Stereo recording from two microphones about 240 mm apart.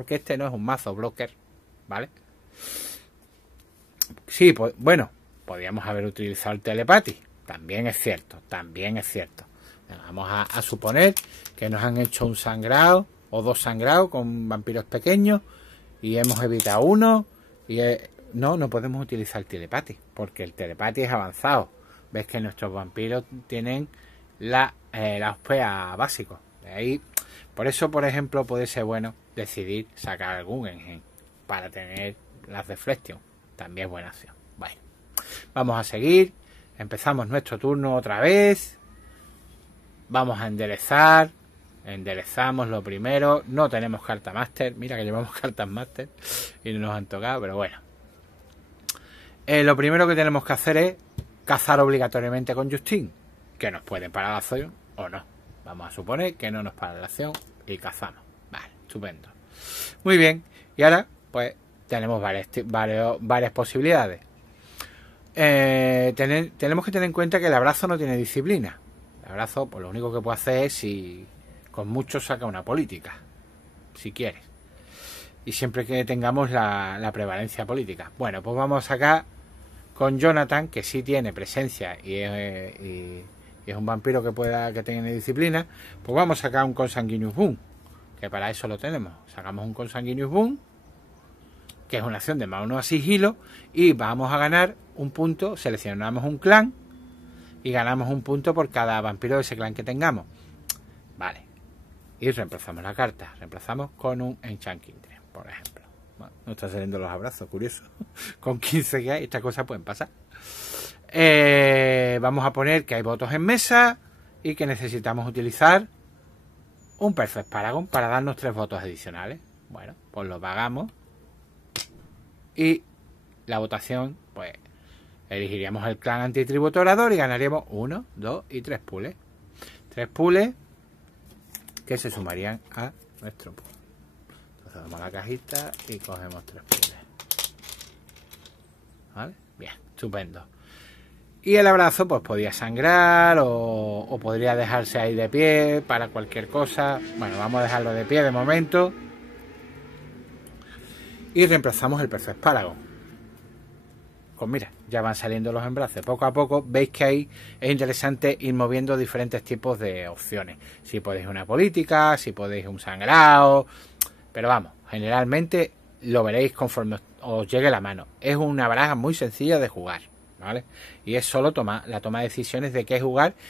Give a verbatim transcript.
Porque este no es un mazo blocker, ¿vale? Sí, pues bueno, podríamos haber utilizado el telepathy. También es cierto, también es cierto. Vamos a, a suponer que nos han hecho un sangrado o dos sangrados con vampiros pequeños y hemos evitado uno y he, no, no podemos utilizar el telepathy porque el telepathy es avanzado. Ves que nuestros vampiros tienen la, eh, la hospea básico. De ahí, por eso, por ejemplo, puede ser bueno decidir sacar algún engen para tener las deflection. También buena acción. Bueno, vamos a seguir. Empezamos nuestro turno otra vez. Vamos a enderezar. Enderezamos lo primero. No tenemos carta máster. Mira que llevamos cartas máster y no nos han tocado, pero bueno. Eh, lo primero que tenemos que hacer es cazar obligatoriamente con Justin, que nos puede parar la acción o no. Vamos a suponer que no nos para la acción y cazamos. Vale, estupendo. Muy bien. Y ahora, pues, tenemos varias, varias, varias posibilidades. Eh, tener, tenemos que tener en cuenta que el abrazo no tiene disciplina. El abrazo, pues lo único que puede hacer es si con mucho saca una política, si quieres. Y siempre que tengamos la, la prevalencia política. Bueno, pues vamos a sacar con Jonathan, que sí tiene presencia y es, y, y es un vampiro que pueda que tenga disciplina. Pues vamos a sacar un Consanguineous Boom, que para eso lo tenemos. Sacamos un Consanguineous Boom, que es una acción de más uno a sigilo, y vamos a ganar un punto. Seleccionamos un clan y ganamos un punto por cada vampiro de ese clan que tengamos. Vale. Y reemplazamos la carta. Reemplazamos con un Enchant Kindred, por ejemplo. Bueno, no está saliendo los abrazos, curioso. Con quince que hay, estas cosas pueden pasar. Eh, vamos a poner que hay votos en mesa y que necesitamos utilizar un Perfect Paragon para darnos tres votos adicionales. Bueno, pues lo pagamos. Y la votación, pues elegiríamos el clan antitributo orador y ganaríamos uno, dos y tres pules. Tres pules que se sumarían a nuestro pool. Entonces vamos a la cajita y cogemos tres pules. ¿Vale? Bien, estupendo. Y el abrazo pues podía sangrar o, o podría dejarse ahí de pie para cualquier cosa. Bueno, vamos a dejarlo de pie de momento. Y reemplazamos el Perfect Paragon. Pues mira, ya van saliendo los embraces. Poco a poco veis que ahí es interesante ir moviendo diferentes tipos de opciones. Si podéis una política, si podéis un sangrado. Pero vamos, generalmente lo veréis conforme os llegue la mano. Es una baraja muy sencilla de jugar, ¿vale? Y es solo toma, la toma de decisiones de qué jugar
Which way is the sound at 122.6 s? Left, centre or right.
Centre.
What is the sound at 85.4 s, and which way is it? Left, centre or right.
Speech, centre.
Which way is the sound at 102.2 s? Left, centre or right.
Centre.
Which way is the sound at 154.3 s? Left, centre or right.
Centre.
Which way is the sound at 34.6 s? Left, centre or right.
Centre.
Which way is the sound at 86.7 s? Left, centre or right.
Centre.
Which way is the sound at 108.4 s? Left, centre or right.
Centre.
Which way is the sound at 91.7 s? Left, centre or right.
Centre.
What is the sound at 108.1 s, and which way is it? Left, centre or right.
Beatboxing, centre.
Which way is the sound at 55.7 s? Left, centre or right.
Centre.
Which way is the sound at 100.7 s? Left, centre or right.
Centre.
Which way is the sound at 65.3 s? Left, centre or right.
Centre.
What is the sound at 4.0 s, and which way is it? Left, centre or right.
Speech, centre.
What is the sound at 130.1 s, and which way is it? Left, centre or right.
Speech, centre.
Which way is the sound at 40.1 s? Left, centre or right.
Centre.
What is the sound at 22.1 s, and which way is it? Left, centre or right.
Speech, centre.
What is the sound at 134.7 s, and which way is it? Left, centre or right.
Speech, centre.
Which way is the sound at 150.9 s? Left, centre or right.
Centre.